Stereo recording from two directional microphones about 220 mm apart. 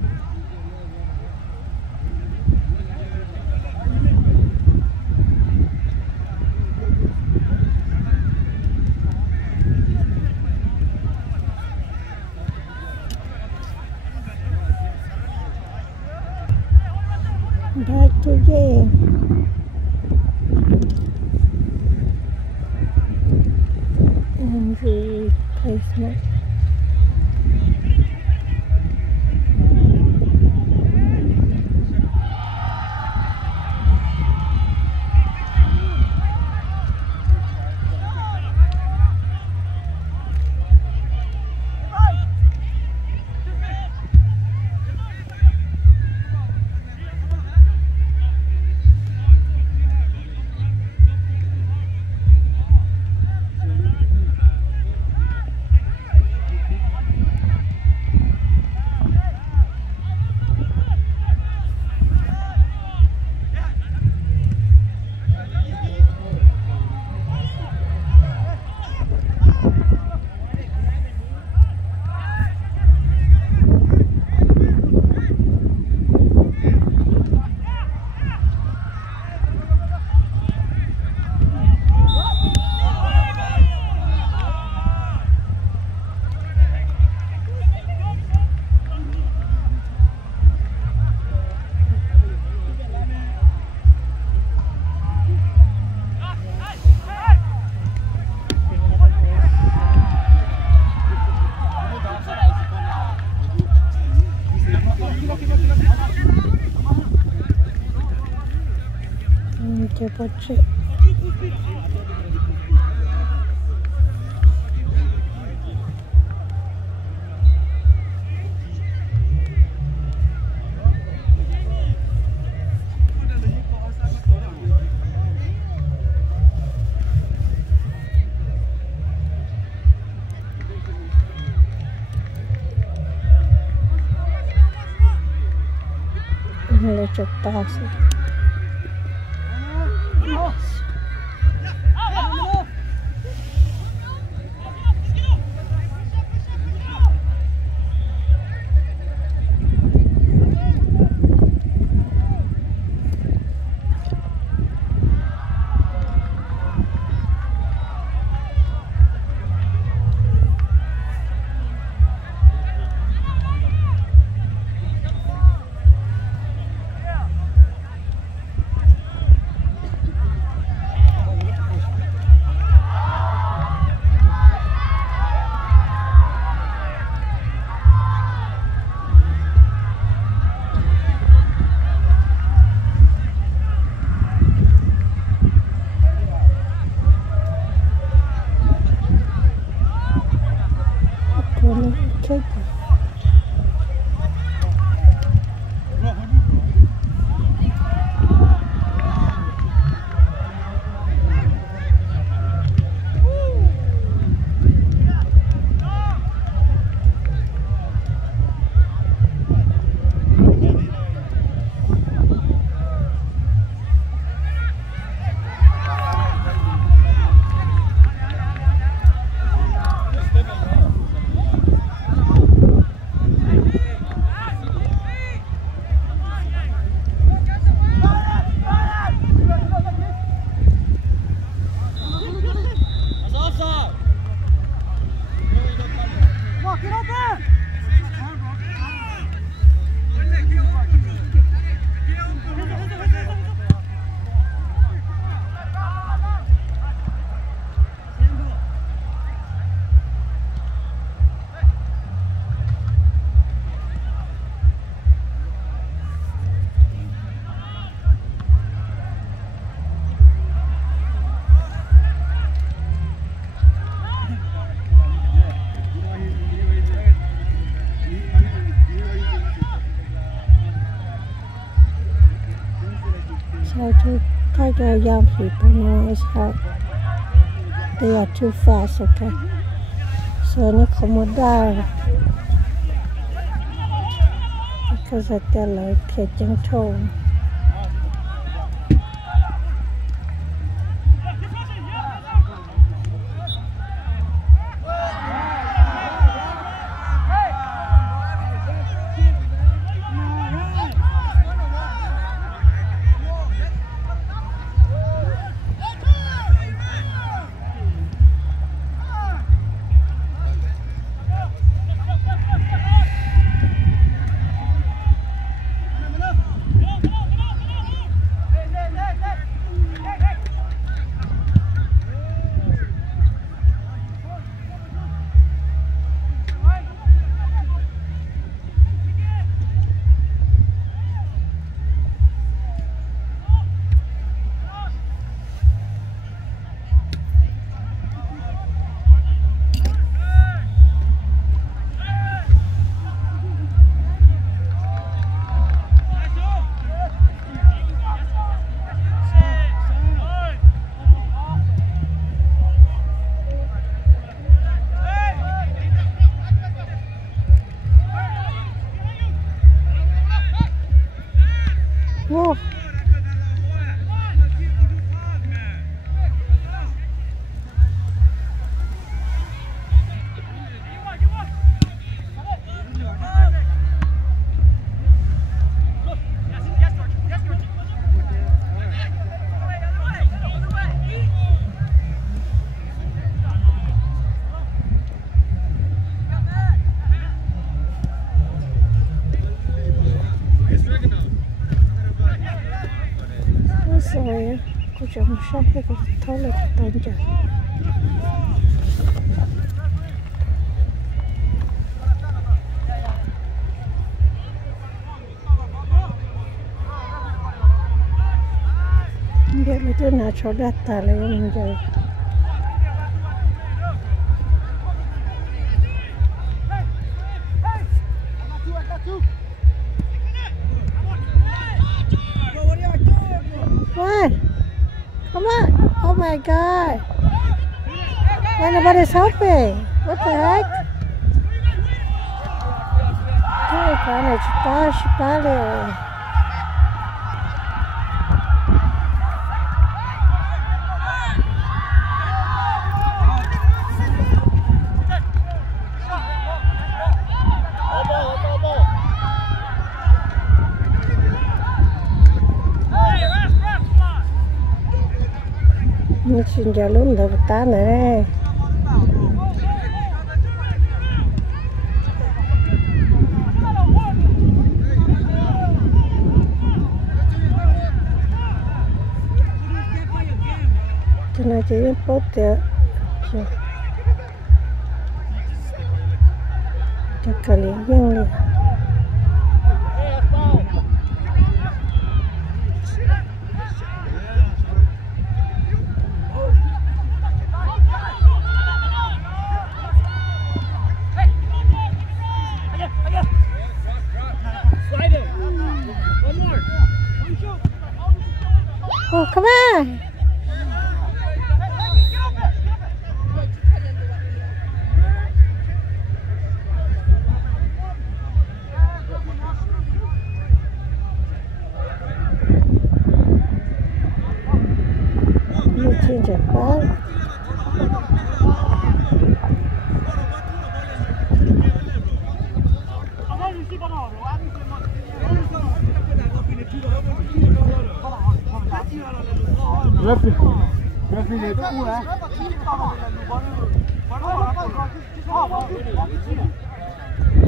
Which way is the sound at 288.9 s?
45° right (ahead or behind).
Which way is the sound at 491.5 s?
30° right (ahead or behind).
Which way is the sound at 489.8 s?
25° right (ahead or behind).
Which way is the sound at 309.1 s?
15° left (ahead or behind).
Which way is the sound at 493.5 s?
50° right (ahead or behind).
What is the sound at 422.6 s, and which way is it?
Run, 40° right (ahead or behind).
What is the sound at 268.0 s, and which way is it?
Run, 40° right (ahead or behind).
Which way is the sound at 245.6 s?
5° right (ahead or behind).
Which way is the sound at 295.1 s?
Centre (ahead or behind).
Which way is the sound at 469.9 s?
45° right (ahead or behind).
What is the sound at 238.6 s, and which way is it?
Vehicle, 45° right (ahead or behind).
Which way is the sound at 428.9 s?
Centre (ahead or behind).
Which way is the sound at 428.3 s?
45° right (ahead or behind).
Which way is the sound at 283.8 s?
35° left (ahead or behind).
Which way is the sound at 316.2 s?
25° left (ahead or behind).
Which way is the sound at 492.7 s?
5° right (ahead or behind).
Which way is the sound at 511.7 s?
50° right (ahead or behind).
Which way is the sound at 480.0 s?
25° left (ahead or behind).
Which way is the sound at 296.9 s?
5° right (ahead or behind).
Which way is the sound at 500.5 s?
50° right (ahead or behind).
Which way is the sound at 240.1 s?
50° right (ahead or behind).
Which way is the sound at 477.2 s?
5° right (ahead or behind).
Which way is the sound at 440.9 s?
Centre (ahead or behind).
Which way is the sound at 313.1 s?
40° right (ahead or behind).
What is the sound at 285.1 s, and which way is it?
Speech, 10° right (ahead or behind).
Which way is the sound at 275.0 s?
25° right (ahead or behind).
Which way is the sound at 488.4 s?
20° right (ahead or behind).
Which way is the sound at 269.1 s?
20° right (ahead or behind).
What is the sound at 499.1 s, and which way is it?
Speech, 5° right (ahead or behind).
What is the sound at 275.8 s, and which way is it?
Speech, 10° right (ahead or behind).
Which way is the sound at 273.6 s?
25° right (ahead or behind).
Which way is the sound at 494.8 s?
50° left (ahead or behind).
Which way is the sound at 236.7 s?
Centre (ahead or behind).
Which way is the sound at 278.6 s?
30° right (ahead or behind).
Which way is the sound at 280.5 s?
20° right (ahead or behind).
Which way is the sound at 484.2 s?
35° right (ahead or behind).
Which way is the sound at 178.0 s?
5° right (ahead or behind).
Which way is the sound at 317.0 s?
50° right (ahead or behind).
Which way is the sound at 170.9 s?
30° right (ahead or behind).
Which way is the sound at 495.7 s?
45° right (ahead or behind).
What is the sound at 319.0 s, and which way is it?
Vehicle, 5° left (ahead or behind).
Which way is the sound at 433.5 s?
10° right (ahead or behind).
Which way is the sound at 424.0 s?
Centre (ahead or behind).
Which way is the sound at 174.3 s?
5° right (ahead or behind).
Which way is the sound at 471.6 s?
5° right (ahead or behind).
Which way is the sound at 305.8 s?
20° left (ahead or behind).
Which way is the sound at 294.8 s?
15° left (ahead or behind).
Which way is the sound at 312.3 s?
35° right (ahead or behind).